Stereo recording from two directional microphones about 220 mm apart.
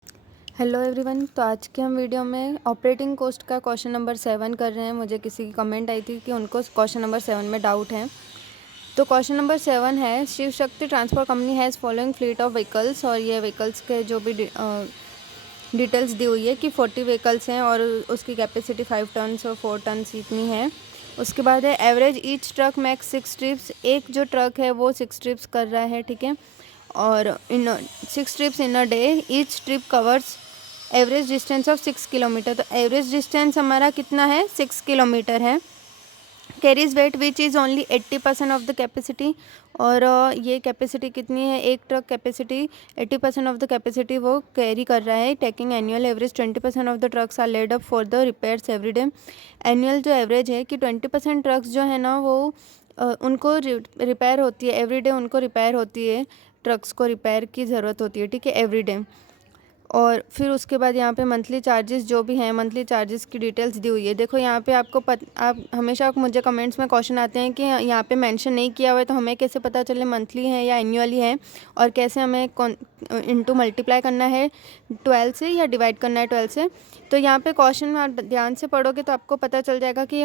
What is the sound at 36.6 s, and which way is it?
Speech, 30° right (ahead or behind).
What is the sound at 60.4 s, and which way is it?
Speech, 30° right (ahead or behind).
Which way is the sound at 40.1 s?
30° right (ahead or behind).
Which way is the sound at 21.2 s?
30° right (ahead or behind).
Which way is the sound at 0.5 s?
15° right (ahead or behind).